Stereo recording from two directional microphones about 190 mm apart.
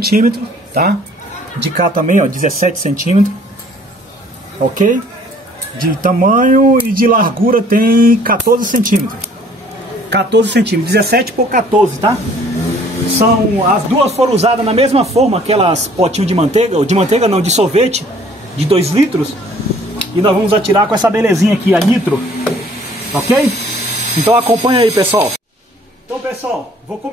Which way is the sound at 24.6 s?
25° right (ahead or behind).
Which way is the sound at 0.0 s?
50° right (ahead or behind).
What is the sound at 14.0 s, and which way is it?
A man's voice, 35° right (ahead or behind).